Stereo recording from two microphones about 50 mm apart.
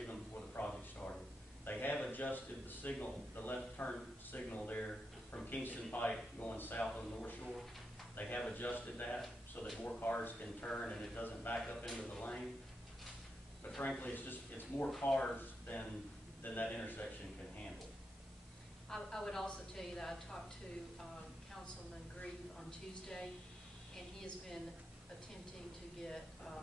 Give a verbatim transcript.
them before the project started. They have adjusted the signal, the left turn signal there from Kingston Pike going south on North Shore. They have adjusted that so that more cars can turn and it doesn't back up into the lane. But frankly, it's just, it's more cars than, than that intersection can handle. I, I would also tell you that I talked to um, Councilman Grieve on Tuesday, and he has been attempting to get uh,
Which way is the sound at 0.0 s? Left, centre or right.
Left.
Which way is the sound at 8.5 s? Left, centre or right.
Left.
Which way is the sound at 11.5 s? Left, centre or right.
Left.